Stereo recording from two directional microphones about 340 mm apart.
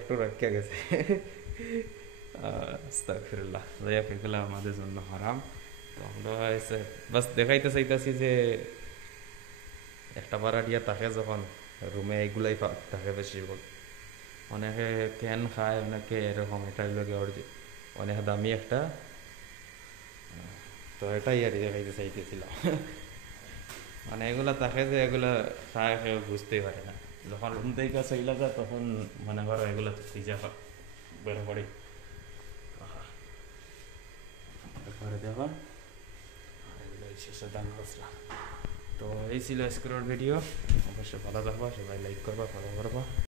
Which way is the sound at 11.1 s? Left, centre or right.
Right.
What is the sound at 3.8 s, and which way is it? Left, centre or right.
Speech, right.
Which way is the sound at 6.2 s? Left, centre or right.
Right.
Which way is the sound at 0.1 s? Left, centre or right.
Centre.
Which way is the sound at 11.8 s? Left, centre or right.
Centre.